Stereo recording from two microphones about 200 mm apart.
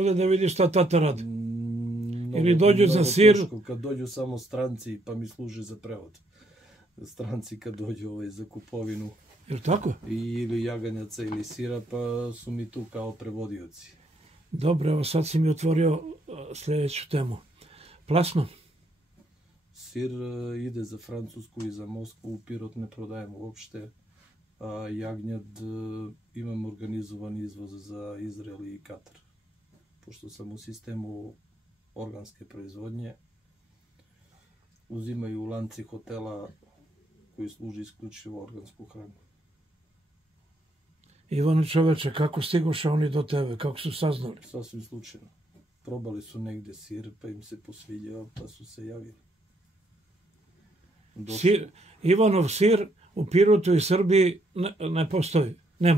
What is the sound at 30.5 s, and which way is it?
Speech, centre (ahead or behind).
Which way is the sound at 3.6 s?
Centre (ahead or behind).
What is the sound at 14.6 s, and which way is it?
Speech, 30° right (ahead or behind).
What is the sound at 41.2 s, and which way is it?
Speech, 30° right (ahead or behind).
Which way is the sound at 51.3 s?
35° right (ahead or behind).